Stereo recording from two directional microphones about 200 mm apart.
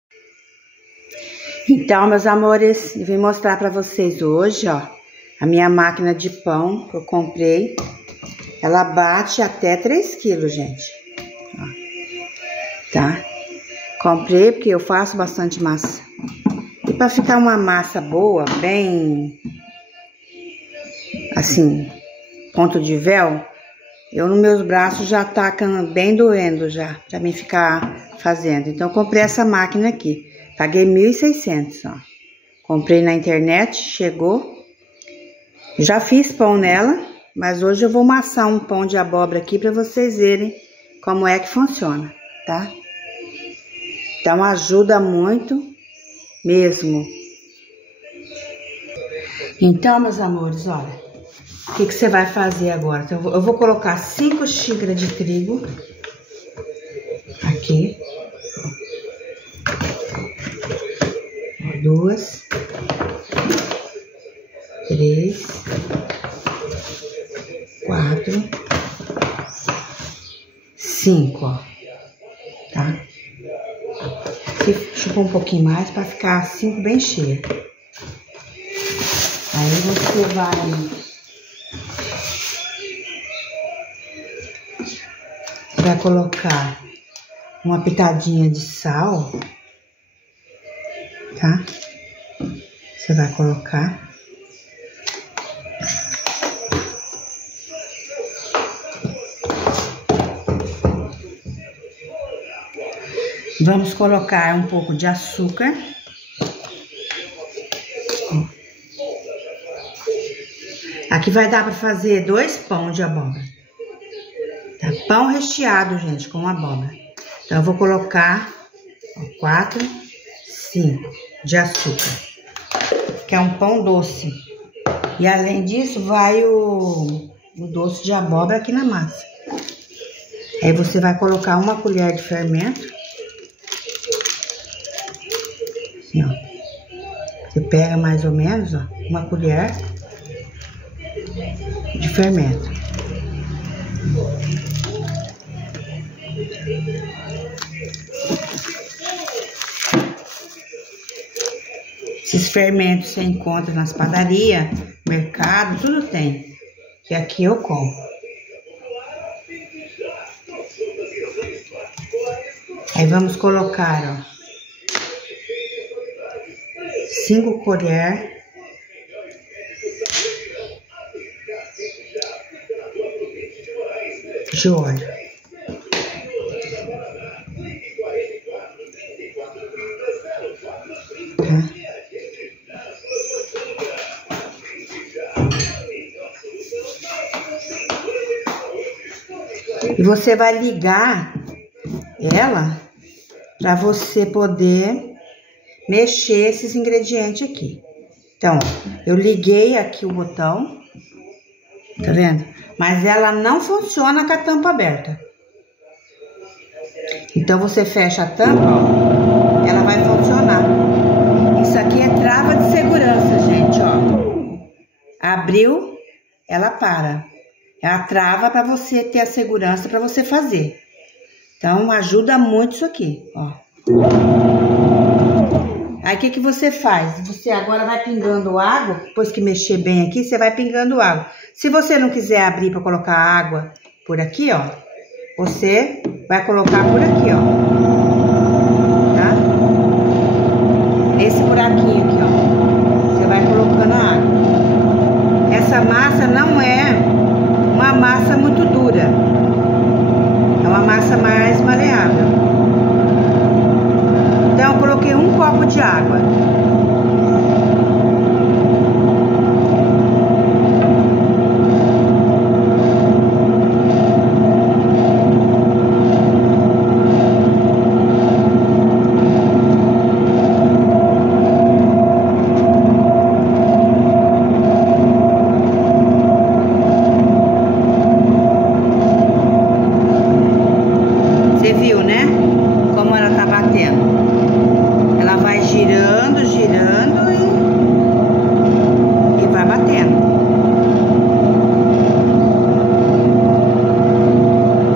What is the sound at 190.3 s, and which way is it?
Speech, 15° left (ahead or behind).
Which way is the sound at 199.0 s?
25° left (ahead or behind).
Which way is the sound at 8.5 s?
20° right (ahead or behind).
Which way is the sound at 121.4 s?
Centre (ahead or behind).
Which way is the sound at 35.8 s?
10° right (ahead or behind).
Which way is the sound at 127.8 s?
30° left (ahead or behind).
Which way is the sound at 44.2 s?
20° right (ahead or behind).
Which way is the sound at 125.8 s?
30° left (ahead or behind).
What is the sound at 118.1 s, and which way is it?
Speech, 55° right (ahead or behind).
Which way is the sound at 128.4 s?
10° left (ahead or behind).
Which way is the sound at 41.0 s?
Centre (ahead or behind).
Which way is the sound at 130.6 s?
15° left (ahead or behind).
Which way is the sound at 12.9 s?
10° right (ahead or behind).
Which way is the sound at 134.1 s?
Centre (ahead or behind).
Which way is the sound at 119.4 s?
50° right (ahead or behind).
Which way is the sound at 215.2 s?
45° left (ahead or behind).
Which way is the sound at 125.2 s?
45° left (ahead or behind).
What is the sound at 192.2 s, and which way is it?
Speech, 20° left (ahead or behind).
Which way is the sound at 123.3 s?
50° left (ahead or behind).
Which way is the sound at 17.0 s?
20° right (ahead or behind).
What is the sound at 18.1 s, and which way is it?
Speech, centre (ahead or behind).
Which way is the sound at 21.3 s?
15° right (ahead or behind).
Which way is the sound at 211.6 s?
50° left (ahead or behind).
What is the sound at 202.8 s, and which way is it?
Speech, 25° left (ahead or behind).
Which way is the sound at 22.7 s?
10° right (ahead or behind).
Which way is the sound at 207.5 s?
20° left (ahead or behind).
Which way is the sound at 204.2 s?
25° left (ahead or behind).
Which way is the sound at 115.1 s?
Centre (ahead or behind).